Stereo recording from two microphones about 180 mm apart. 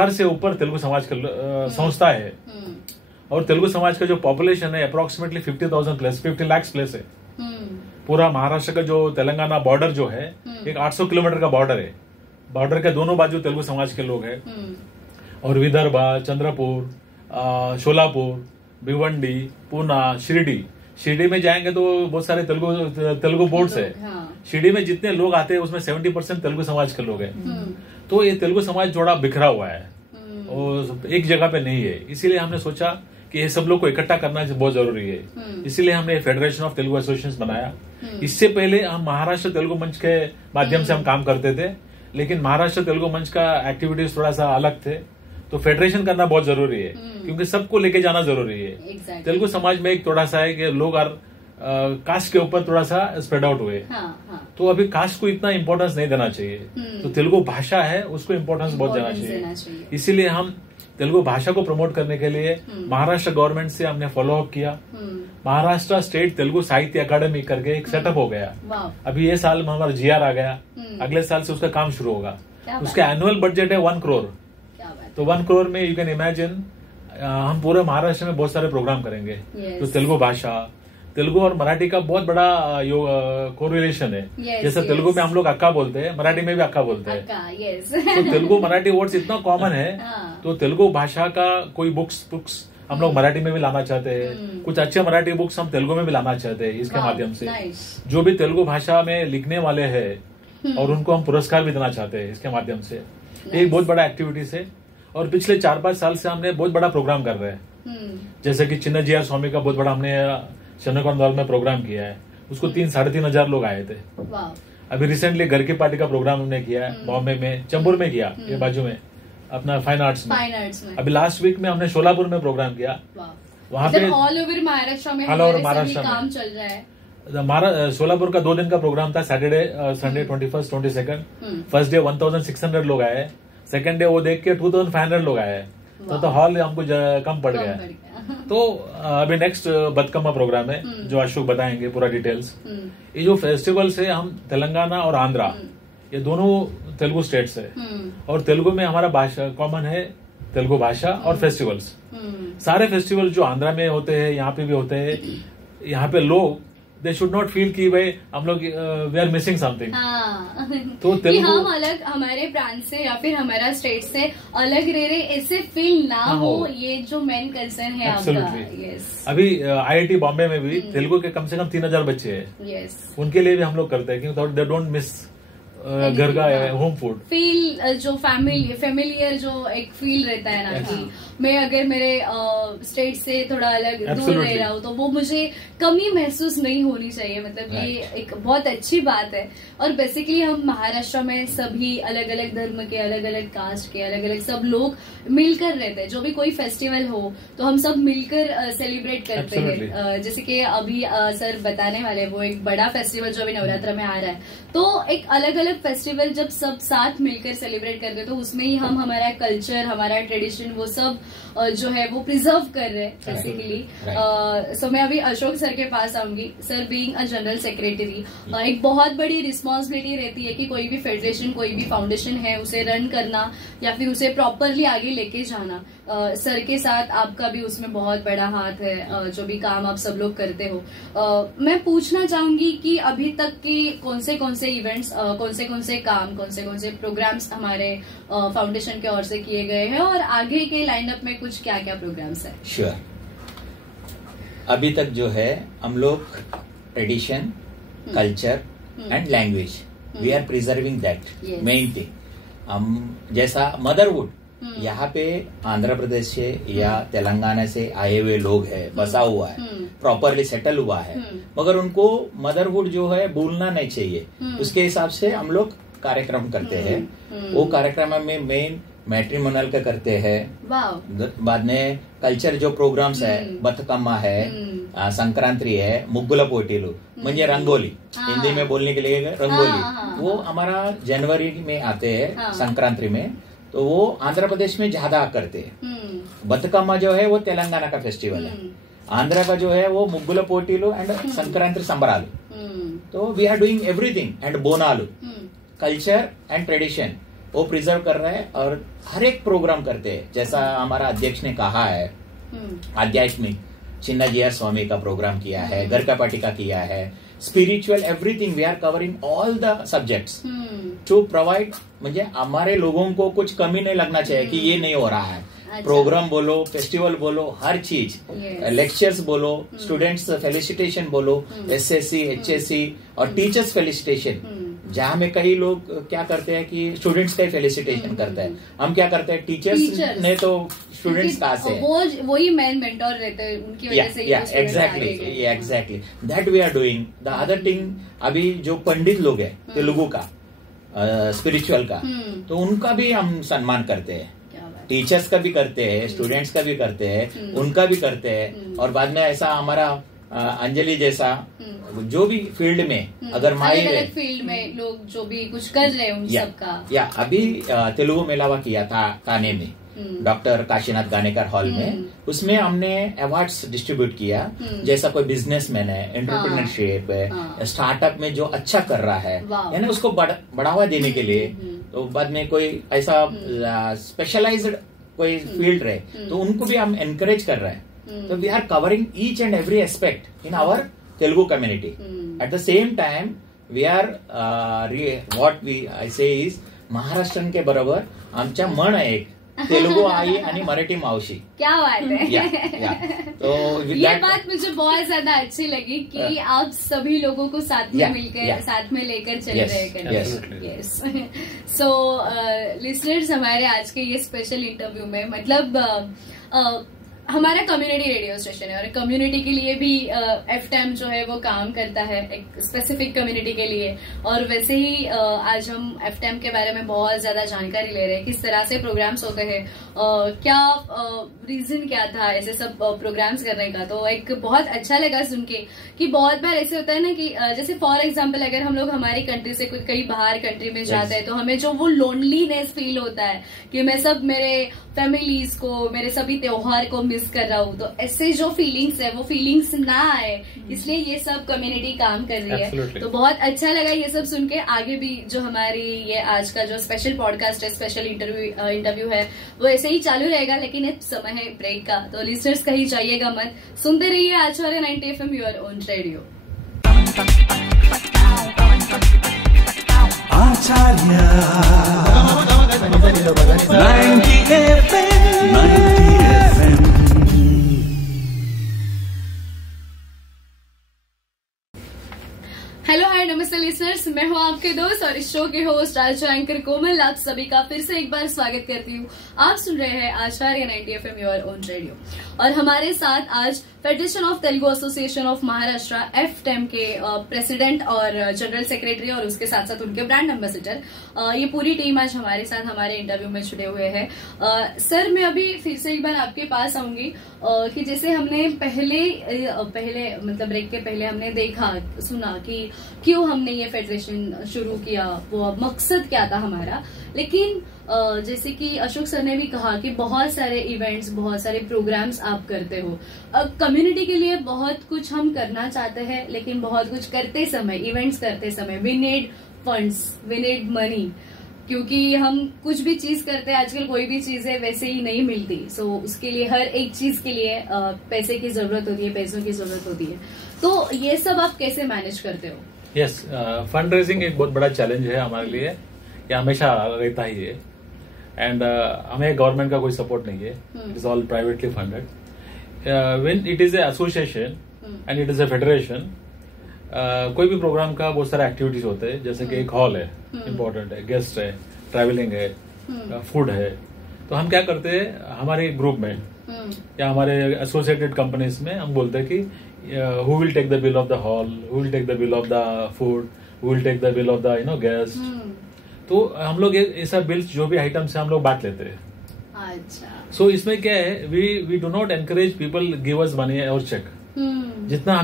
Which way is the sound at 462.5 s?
Centre (ahead or behind).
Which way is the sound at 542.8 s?
10° right (ahead or behind).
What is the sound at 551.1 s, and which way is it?
Speech, 10° right (ahead or behind).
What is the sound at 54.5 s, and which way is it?
Speech, 10° right (ahead or behind).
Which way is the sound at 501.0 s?
20° left (ahead or behind).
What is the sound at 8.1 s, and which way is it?
Speech, 10° right (ahead or behind).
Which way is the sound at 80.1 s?
10° right (ahead or behind).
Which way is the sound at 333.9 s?
25° right (ahead or behind).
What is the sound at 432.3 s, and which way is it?
A woman's voice, 25° left (ahead or behind).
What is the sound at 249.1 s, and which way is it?
Speech, 25° right (ahead or behind).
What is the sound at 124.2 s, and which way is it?
A woman's voice, 25° left (ahead or behind).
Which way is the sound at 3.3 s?
10° right (ahead or behind).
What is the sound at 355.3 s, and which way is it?
A woman's voice, 25° left (ahead or behind).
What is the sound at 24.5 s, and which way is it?
Speech, 10° right (ahead or behind).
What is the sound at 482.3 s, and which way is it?
A woman's voice, 20° left (ahead or behind).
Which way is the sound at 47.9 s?
10° right (ahead or behind).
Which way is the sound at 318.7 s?
25° right (ahead or behind).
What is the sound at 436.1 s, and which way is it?
A woman's voice, 20° left (ahead or behind).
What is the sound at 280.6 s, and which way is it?
Speech, 30° right (ahead or behind).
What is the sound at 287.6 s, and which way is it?
Speech, 25° right (ahead or behind).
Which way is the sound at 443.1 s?
25° left (ahead or behind).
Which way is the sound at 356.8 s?
25° right (ahead or behind).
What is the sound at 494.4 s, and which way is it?
A woman's voice, 20° left (ahead or behind).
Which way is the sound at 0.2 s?
5° right (ahead or behind).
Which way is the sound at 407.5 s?
25° left (ahead or behind).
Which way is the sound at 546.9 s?
10° right (ahead or behind).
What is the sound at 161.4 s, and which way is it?
A woman's voice, 25° left (ahead or behind).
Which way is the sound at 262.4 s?
30° right (ahead or behind).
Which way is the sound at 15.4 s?
10° right (ahead or behind).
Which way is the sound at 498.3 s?
20° left (ahead or behind).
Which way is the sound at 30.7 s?
10° right (ahead or behind).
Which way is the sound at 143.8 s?
10° right (ahead or behind).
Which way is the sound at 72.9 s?
10° right (ahead or behind).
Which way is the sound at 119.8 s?
10° right (ahead or behind).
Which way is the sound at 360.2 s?
25° right (ahead or behind).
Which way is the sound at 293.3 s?
25° right (ahead or behind).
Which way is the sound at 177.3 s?
25° left (ahead or behind).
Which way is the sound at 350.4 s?
30° right (ahead or behind).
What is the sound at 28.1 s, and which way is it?
Speech, 10° right (ahead or behind).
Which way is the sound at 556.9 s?
10° right (ahead or behind).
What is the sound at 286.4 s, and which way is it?
Speech, 25° right (ahead or behind).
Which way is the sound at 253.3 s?
30° right (ahead or behind).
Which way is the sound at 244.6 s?
25° right (ahead or behind).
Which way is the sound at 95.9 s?
10° right (ahead or behind).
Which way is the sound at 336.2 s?
30° right (ahead or behind).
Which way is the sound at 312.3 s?
25° right (ahead or behind).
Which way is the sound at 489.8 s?
20° left (ahead or behind).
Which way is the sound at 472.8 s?
20° left (ahead or behind).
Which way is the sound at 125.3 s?
5° right (ahead or behind).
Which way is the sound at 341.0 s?
25° right (ahead or behind).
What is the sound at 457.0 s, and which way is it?
Music, centre (ahead or behind).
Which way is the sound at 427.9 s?
25° left (ahead or behind).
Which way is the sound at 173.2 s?
5° right (ahead or behind).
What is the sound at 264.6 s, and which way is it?
Speech, 25° right (ahead or behind).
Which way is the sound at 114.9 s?
10° right (ahead or behind).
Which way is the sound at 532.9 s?
10° right (ahead or behind).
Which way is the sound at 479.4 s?
20° left (ahead or behind).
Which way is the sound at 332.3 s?
25° left (ahead or behind).